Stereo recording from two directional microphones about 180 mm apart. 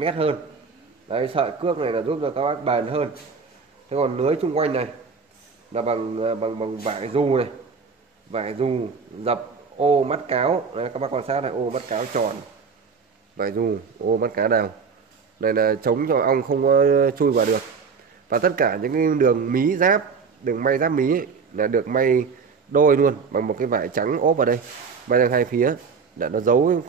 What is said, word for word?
mét hơn. Đấy, sợi cước này là giúp cho các bác bền hơn. Thế còn lưới xung quanh này là bằng bằng bằng vải dù này, vải dù dập ô mắt cáo. Đấy, các bác quan sát này, ô mắt cáo tròn, vải dù ô mắt cá nào này là chống cho ong không chui vào được. Và tất cả những cái đường mí giáp, đường may giáp mí ấy, là được may đôi luôn bằng một cái vải trắng ốp vào đây, may sang hai phía để nó giấu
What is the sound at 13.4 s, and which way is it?
A man's voice, 55° right (ahead or behind).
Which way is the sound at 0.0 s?
30° right (ahead or behind).